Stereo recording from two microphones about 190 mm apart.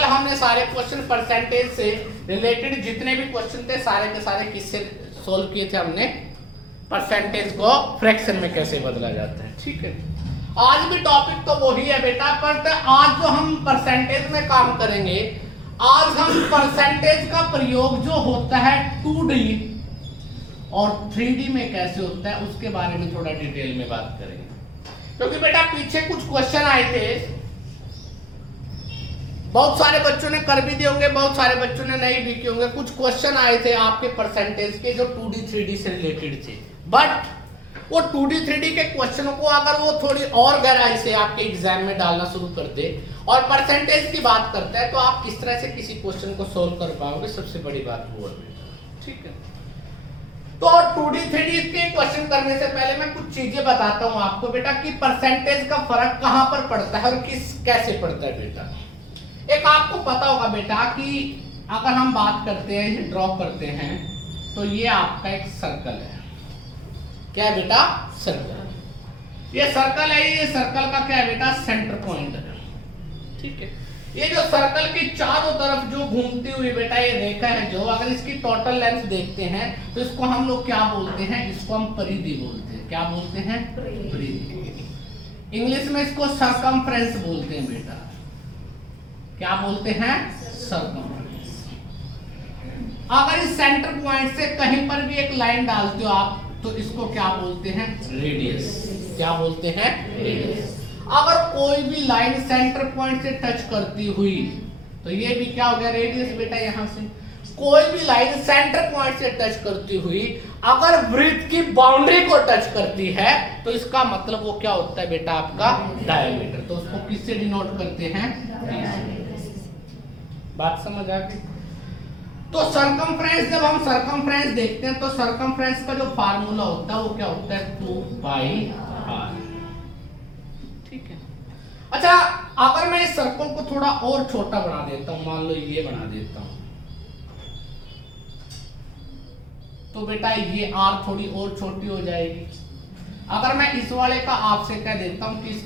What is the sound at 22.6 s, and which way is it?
A man's voice, centre (ahead or behind).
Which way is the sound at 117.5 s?
Centre (ahead or behind).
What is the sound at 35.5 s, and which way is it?
Speech, 15° right (ahead or behind).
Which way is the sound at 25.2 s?
20° right (ahead or behind).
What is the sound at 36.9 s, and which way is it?
A man's voice, 5° left (ahead or behind).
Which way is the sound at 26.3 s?
5° right (ahead or behind).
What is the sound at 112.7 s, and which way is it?
A woman's voice, 5° right (ahead or behind).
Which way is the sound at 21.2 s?
Centre (ahead or behind).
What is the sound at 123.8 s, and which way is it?
A woman's voice, 5° left (ahead or behind).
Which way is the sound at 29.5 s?
20° left (ahead or behind).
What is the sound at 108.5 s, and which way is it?
A woman's voice, 10° right (ahead or behind).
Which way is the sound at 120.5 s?
15° right (ahead or behind).